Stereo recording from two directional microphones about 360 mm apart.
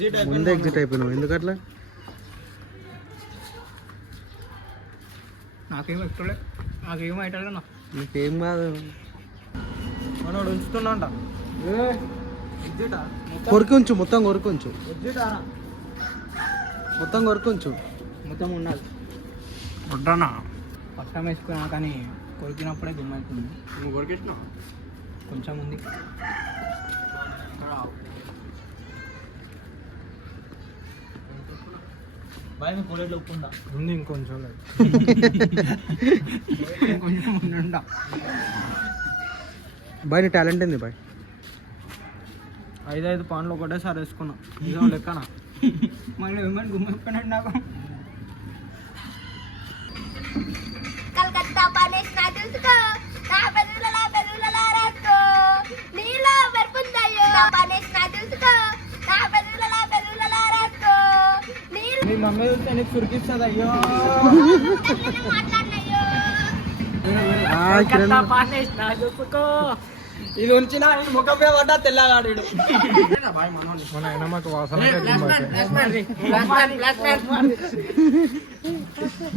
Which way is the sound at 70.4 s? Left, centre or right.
Centre.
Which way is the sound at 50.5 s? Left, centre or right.
Centre.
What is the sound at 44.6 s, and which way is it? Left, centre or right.
Speech, right.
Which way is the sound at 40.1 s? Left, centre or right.
Centre.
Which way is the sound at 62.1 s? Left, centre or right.
Left.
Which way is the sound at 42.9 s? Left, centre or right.
Centre.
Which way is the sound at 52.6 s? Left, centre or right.
Centre.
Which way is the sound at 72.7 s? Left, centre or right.
Centre.